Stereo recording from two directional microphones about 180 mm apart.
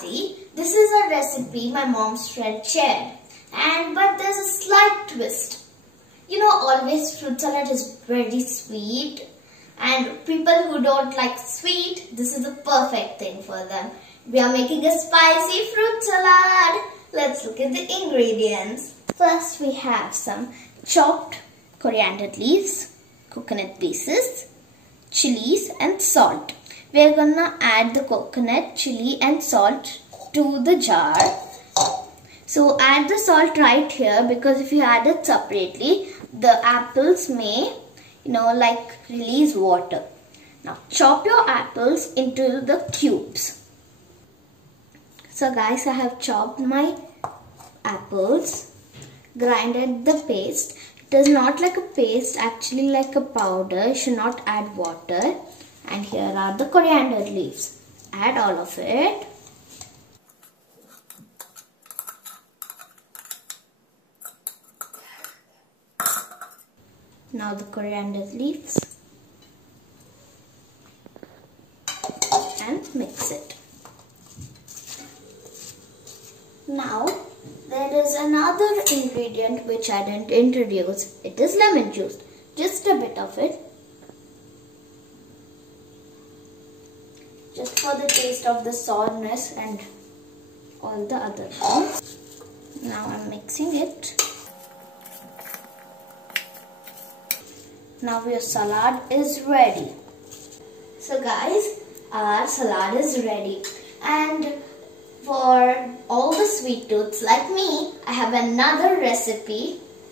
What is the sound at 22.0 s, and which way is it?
A woman's voice, 65° right (ahead or behind).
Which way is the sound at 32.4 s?
70° right (ahead or behind).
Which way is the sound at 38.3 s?
70° right (ahead or behind).